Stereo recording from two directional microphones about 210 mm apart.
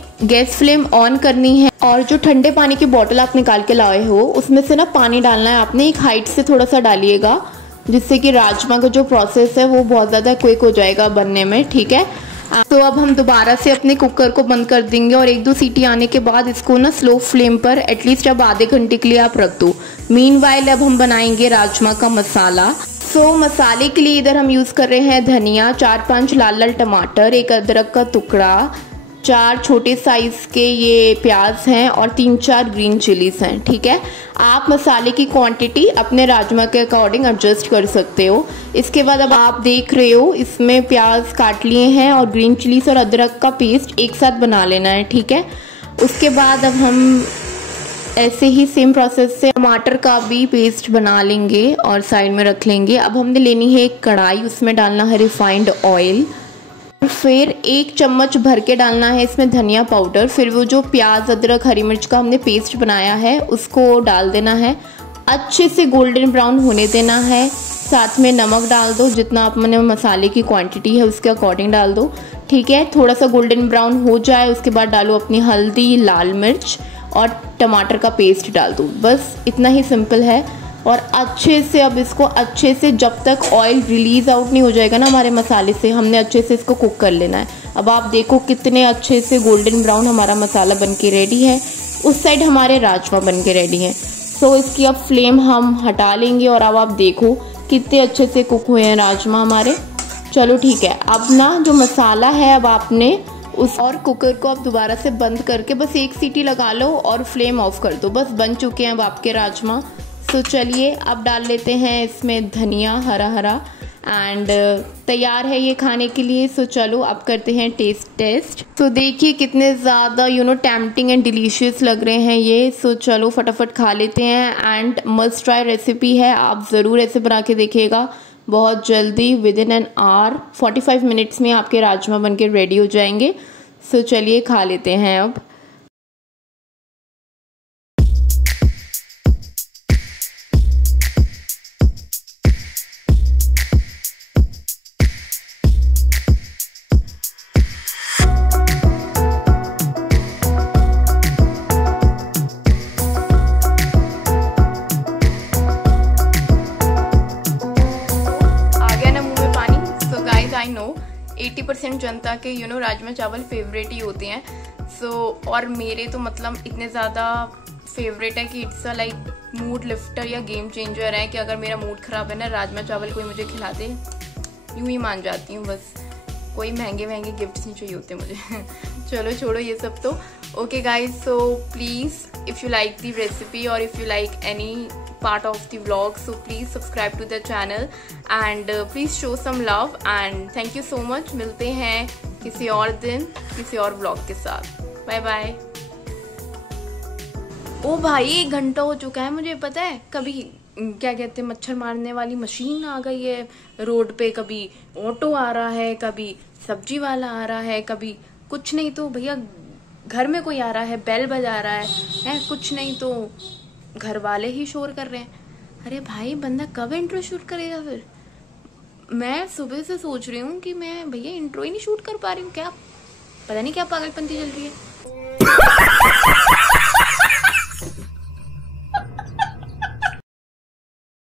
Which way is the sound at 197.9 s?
Centre (ahead or behind).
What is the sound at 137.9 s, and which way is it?
Music, centre (ahead or behind).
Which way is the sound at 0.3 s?
40° left (ahead or behind).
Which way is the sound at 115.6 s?
35° left (ahead or behind).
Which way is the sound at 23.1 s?
40° left (ahead or behind).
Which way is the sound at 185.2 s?
Centre (ahead or behind).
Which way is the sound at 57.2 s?
40° left (ahead or behind).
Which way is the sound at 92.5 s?
35° left (ahead or behind).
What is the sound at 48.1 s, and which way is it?
A woman's voice, 35° left (ahead or behind).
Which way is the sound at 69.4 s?
35° left (ahead or behind).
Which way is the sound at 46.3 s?
40° left (ahead or behind).